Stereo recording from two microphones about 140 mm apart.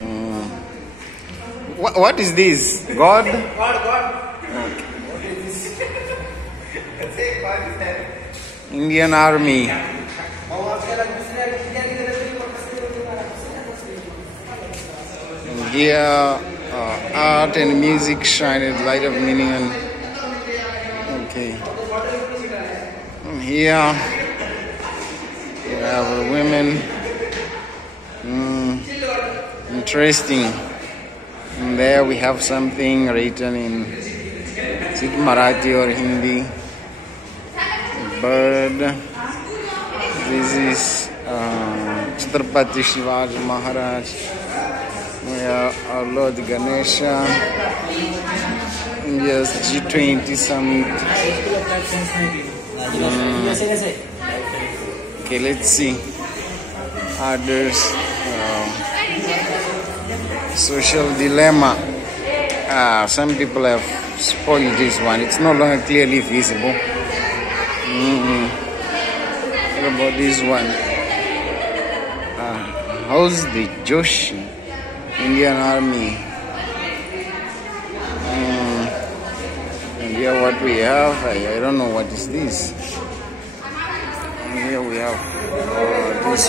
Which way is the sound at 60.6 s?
Centre (ahead or behind).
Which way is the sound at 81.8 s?
25° left (ahead or behind).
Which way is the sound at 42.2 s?
10° left (ahead or behind).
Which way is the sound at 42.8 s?
25° left (ahead or behind).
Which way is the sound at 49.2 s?
5° left (ahead or behind).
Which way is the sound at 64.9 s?
5° left (ahead or behind).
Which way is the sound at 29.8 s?
Centre (ahead or behind).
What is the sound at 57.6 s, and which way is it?
A man's voice, 20° left (ahead or behind).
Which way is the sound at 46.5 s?
30° left (ahead or behind).